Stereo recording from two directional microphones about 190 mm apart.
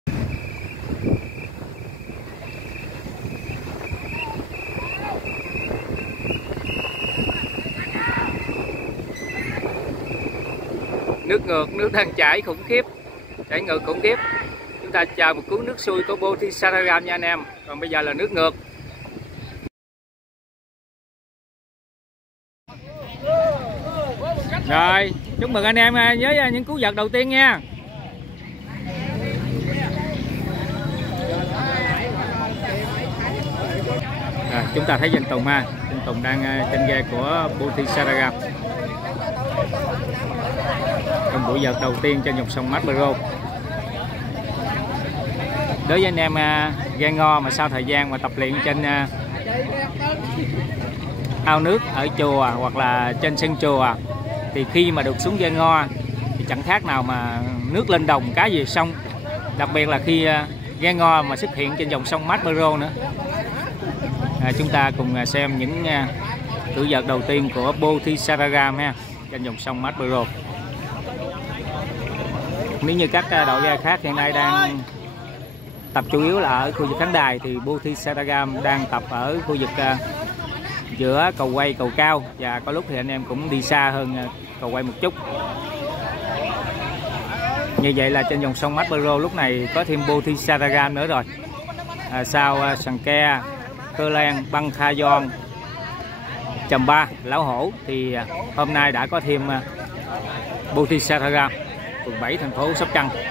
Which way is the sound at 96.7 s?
10° left (ahead or behind).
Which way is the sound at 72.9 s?
10° left (ahead or behind).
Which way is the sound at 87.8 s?
10° left (ahead or behind).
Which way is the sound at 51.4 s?
5° left (ahead or behind).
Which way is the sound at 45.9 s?
5° left (ahead or behind).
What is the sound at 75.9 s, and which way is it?
Speech, 15° left (ahead or behind).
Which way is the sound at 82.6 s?
10° left (ahead or behind).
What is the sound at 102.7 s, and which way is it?
Speech, 10° left (ahead or behind).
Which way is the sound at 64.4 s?
5° left (ahead or behind).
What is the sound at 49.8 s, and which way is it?
Speech, 45° left (ahead or behind).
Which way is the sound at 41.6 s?
5° left (ahead or behind).